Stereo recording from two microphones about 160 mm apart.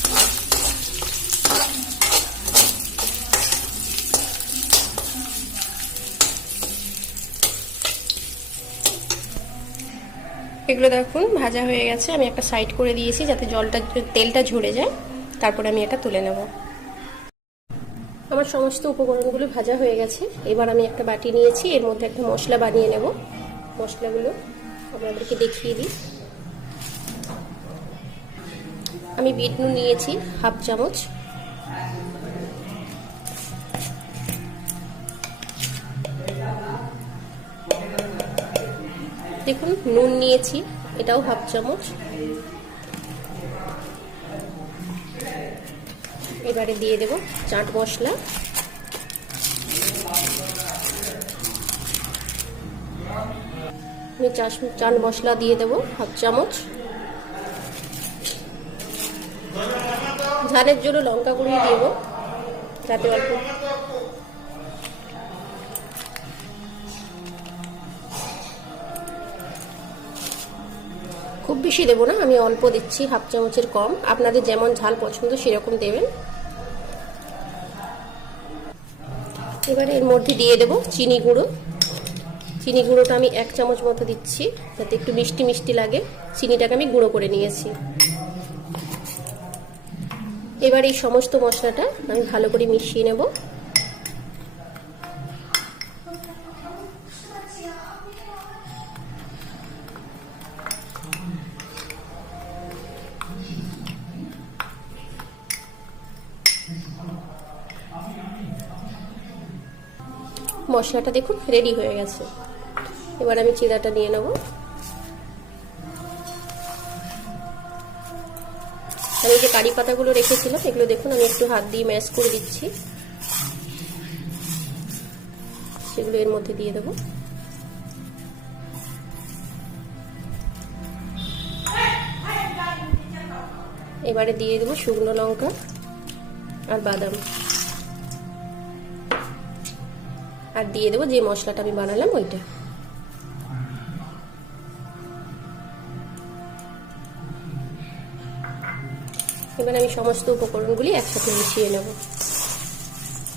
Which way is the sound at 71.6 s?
30° right (ahead or behind).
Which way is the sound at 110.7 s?
35° right (ahead or behind).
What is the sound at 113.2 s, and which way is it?
Speech, 40° right (ahead or behind).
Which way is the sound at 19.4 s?
35° right (ahead or behind).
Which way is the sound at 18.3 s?
35° right (ahead or behind).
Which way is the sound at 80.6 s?
40° right (ahead or behind).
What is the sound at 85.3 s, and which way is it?
A woman's voice, 45° right (ahead or behind).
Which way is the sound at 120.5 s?
35° right (ahead or behind).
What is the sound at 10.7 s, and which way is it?
A woman's voice, 5° left (ahead or behind).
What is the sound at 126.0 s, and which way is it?
Speech, 40° right (ahead or behind).